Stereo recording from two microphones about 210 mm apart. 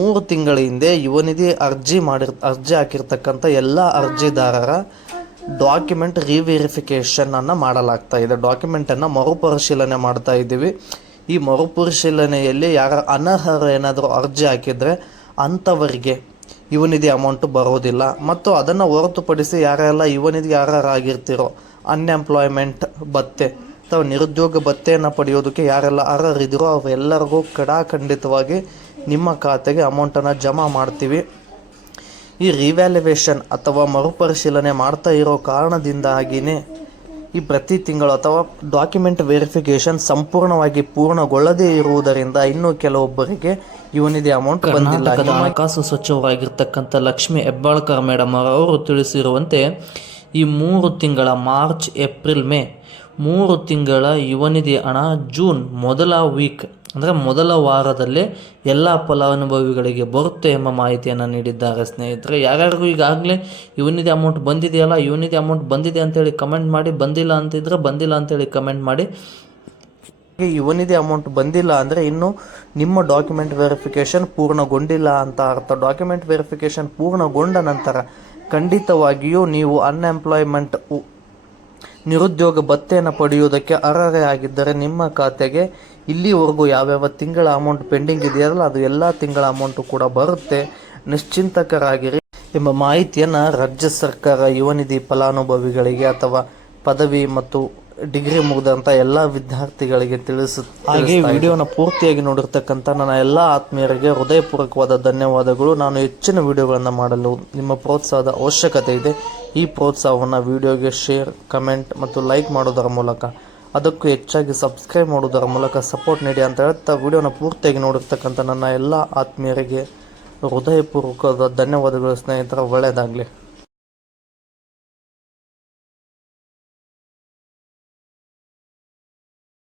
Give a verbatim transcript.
ಮೂರು ತಿಂಗಳ ಹಿಂದೆ ಯುವ ನಿಧಿ ಅರ್ಜಿ ಮಾಡಿರ್ ಅರ್ಜಿ ಹಾಕಿರ್ತಕ್ಕಂಥ ಎಲ್ಲ ಅರ್ಜಿದಾರರ ಡಾಕ್ಯುಮೆಂಟ್ ರಿವೆರಿಫಿಕೇಷನನ್ನು ಮಾಡಲಾಗ್ತಾ ಇದೆ. ಡಾಕ್ಯುಮೆಂಟನ್ನು ಮರುಪರಿಶೀಲನೆ ಮಾಡ್ತಾ ಇದ್ದೀವಿ. ಈ ಮರುಪರಿಶೀಲನೆಯಲ್ಲಿ ಯಾರ ಅನರ್ಹರು ಏನಾದರೂ ಅರ್ಜಿ ಹಾಕಿದರೆ ಅಂಥವರಿಗೆ ಯುವ ನಿಧಿ ಅಮೌಂಟು ಬರೋದಿಲ್ಲ. ಮತ್ತು ಅದನ್ನು ಹೊರತುಪಡಿಸಿ ಯಾರೆಲ್ಲ ಯುವ ನಿಧಿಗೆ ಅರ್ಹರಾಗಿರ್ತಿರೋ ಅನ್ಎಂಪ್ಲಾಯ್ಮೆಂಟ್ ಭತ್ಯೆ ಅಥವಾ ನಿರುದ್ಯೋಗ ಭತ್ಯೆಯನ್ನು ಪಡೆಯೋದಕ್ಕೆ ಯಾರೆಲ್ಲ ಅರ್ಹರಿದ್ದೀರೋ ಅವರೆಲ್ಲರಿಗೂ ಕಡಾಖಂಡಿತವಾಗಿ ನಿಮ್ಮ ಖಾತೆಗೆ ಅಮೌಂಟನ್ನು ಜಮಾ ಮಾಡ್ತೀವಿ. ಈ ರಿವ್ಯಾಲ್ಯುವೇಷನ್ ಅಥವಾ ಮರುಪರಿಶೀಲನೆ ಮಾಡ್ತಾ ಇರೋ ಕಾರಣದಿಂದಾಗಿಯೇ ಈ ಪ್ರತಿ ತಿಂಗಳು ಅಥವಾ ಡಾಕ್ಯುಮೆಂಟ್ ವೆರಿಫಿಕೇಷನ್ ಸಂಪೂರ್ಣವಾಗಿ ಪೂರ್ಣಗೊಳ್ಳದೇ ಇರುವುದರಿಂದ ಇನ್ನೂ ಕೆಲವೊಬ್ಬರಿಗೆ ಯುವ ನಿಧಿ ಅಮೌಂಟ್ ಬಂದಿಲ್ಲ. ಹಣಕಾಸು ಸಚಿವರಾಗಿರ್ತಕ್ಕಂಥ ಲಕ್ಷ್ಮೀ ಹೆಬ್ಬಾಳ್ಕರ್ ಮೇಡಮ್ ಅವರು ತಿಳಿಸಿರುವಂತೆ ಈ ಮೂರು ತಿಂಗಳ ಮಾರ್ಚ್ ಏಪ್ರಿಲ್ ಮೇ ಮೂರು ತಿಂಗಳ ಯುವ ನಿಧಿ ಹಣ ಜೂನ್ ಮೊದಲ ವೀಕ್ ಅಂದರೆ ಮೊದಲ ವಾರದಲ್ಲೇ ಎಲ್ಲ ಫಲಾನುಭವಿಗಳಿಗೆ ಬರುತ್ತೆ ಎಂಬ ಮಾಹಿತಿಯನ್ನು ನೀಡಿದ್ದಾರೆ. ಸ್ನೇಹಿತರೆ, ಯಾರ್ಯಾರಿಗೂ ಈಗಾಗಲೇ ಯುವ ನಿಧಿ ಅಮೌಂಟ್ ಬಂದಿದೆಯಲ್ಲ, ಯುವ ನಿಧಿ ಅಮೌಂಟ್ ಬಂದಿದೆ ಅಂತೇಳಿ ಕಮೆಂಟ್ ಮಾಡಿ, ಬಂದಿಲ್ಲ ಅಂತಿದ್ರೆ ಬಂದಿಲ್ಲ ಅಂತೇಳಿ ಕಮೆಂಟ್ ಮಾಡಿ. ಯುವ ನಿಧಿ ಅಮೌಂಟ್ ಬಂದಿಲ್ಲ ಅಂದರೆ ಇನ್ನು ನಿಮ್ಮ ಡಾಕ್ಯುಮೆಂಟ್ ವೆರಿಫಿಕೇಷನ್ ಪೂರ್ಣಗೊಂಡಿಲ್ಲ ಅಂತ ಅರ್ಥ. ಡಾಕ್ಯುಮೆಂಟ್ ವೆರಿಫಿಕೇಷನ್ ಪೂರ್ಣಗೊಂಡ ನಂತರ ಖಂಡಿತವಾಗಿಯೂ ನೀವು ಅನ್ಎಂಪ್ಲಾಯ್ಮೆಂಟ್ ನಿರುದ್ಯೋಗ ಭತ್ಯೆಯನ್ನು ಪಡೆಯುವುದಕ್ಕೆ ಅರ್ಹರೇ ಆಗಿದ್ದರೆ ನಿಮ್ಮ ಖಾತೆಗೆ ಇಲ್ಲಿವರೆಗೂ ಯಾವ್ಯಾವ ತಿಂಗಳ ಅಮೌಂಟ್ ಪೆಂಡಿಂಗ್ ಇದೆಯಲ್ಲ ಅದು ಎಲ್ಲ ತಿಂಗಳ ಅಮೌಂಟು ಕೂಡ ಬರುತ್ತೆ. ನಿಶ್ಚಿಂತಕರಾಗಿರಿ ಎಂಬ ಮಾಹಿತಿಯನ್ನು ರಾಜ್ಯ ಸರ್ಕಾರ ಯುವ ನಿಧಿ ಫಲಾನುಭವಿಗಳಿಗೆ ಅಥವಾ ಪದವಿ ಮತ್ತು ಡಿಗ್ರಿ ಮುಗಿದಂಥ ಎಲ್ಲ ವಿದ್ಯಾರ್ಥಿಗಳಿಗೆ ತಿಳಿಸುತ್ತೆ. ಹಾಗೆ ವಿಡಿಯೋನ ಪೂರ್ತಿಯಾಗಿ ನೋಡಿರ್ತಕ್ಕಂಥ ನನ್ನ ಎಲ್ಲ ಆತ್ಮೀಯರಿಗೆ ಹೃದಯಪೂರ್ವಕವಾದ ಧನ್ಯವಾದಗಳು. ನಾನು ಹೆಚ್ಚಿನ ವಿಡಿಯೋಗಳನ್ನು ಮಾಡಲು ನಿಮ್ಮ ಪ್ರೋತ್ಸಾಹದ ಅವಶ್ಯಕತೆ ಇದೆ. ಈ ಪ್ರೋತ್ಸಾಹವನ್ನು ವಿಡಿಯೋಗೆ ಶೇರ್, ಕಮೆಂಟ್ ಮತ್ತು ಲೈಕ್ ಮಾಡೋದರ ಮೂಲಕ, ಅದಕ್ಕೂ ಹೆಚ್ಚಾಗಿ ಸಬ್ಸ್ಕ್ರೈಬ್ ಮಾಡೋದರ ಮೂಲಕ ಸಪೋರ್ಟ್ ನೀಡಿ ಅಂತ ಹೇಳ್ತಾ ವಿಡಿಯೋನ ಪೂರ್ತಿಯಾಗಿ ನೋಡಿರ್ತಕ್ಕಂಥ ನನ್ನ ಎಲ್ಲ ಆತ್ಮೀಯರಿಗೆ ಹೃದಯಪೂರ್ವಕವಾದ ಧನ್ಯವಾದಗಳು. ಸ್ನೇಹಿತರ, ಒಳ್ಳೆಯದಾಗಲಿ.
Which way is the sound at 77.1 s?
10° right (ahead or behind).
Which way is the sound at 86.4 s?
20° right (ahead or behind).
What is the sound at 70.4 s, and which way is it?
A man's voice, 15° right (ahead or behind).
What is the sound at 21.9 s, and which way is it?
Speech, 25° right (ahead or behind).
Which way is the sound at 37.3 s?
20° right (ahead or behind).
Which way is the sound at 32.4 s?
25° right (ahead or behind).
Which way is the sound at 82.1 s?
15° right (ahead or behind).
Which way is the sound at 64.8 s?
25° right (ahead or behind).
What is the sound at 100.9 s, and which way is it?
A man's voice, 30° right (ahead or behind).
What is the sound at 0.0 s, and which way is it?
A man's voice, 30° right (ahead or behind).